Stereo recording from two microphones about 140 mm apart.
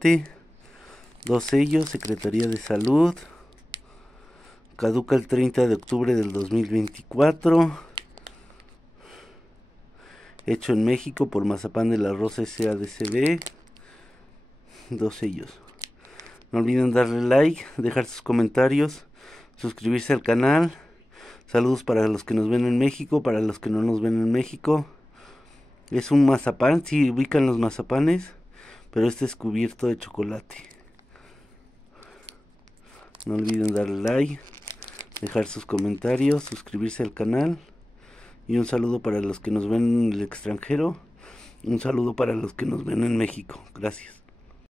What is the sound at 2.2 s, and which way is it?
Speech, 10° left (ahead or behind).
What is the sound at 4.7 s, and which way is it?
Speech, centre (ahead or behind).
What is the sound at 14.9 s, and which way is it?
Speech, 5° left (ahead or behind).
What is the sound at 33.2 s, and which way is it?
Speech, 10° left (ahead or behind).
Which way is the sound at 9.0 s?
Centre (ahead or behind).